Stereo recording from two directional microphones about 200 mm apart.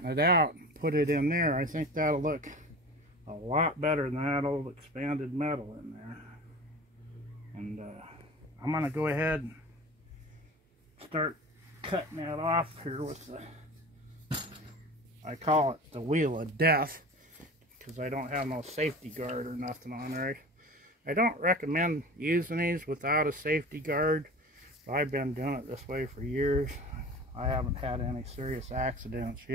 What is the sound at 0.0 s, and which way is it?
Speech, 50° right (ahead or behind).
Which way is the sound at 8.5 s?
15° right (ahead or behind).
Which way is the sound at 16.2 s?
40° right (ahead or behind).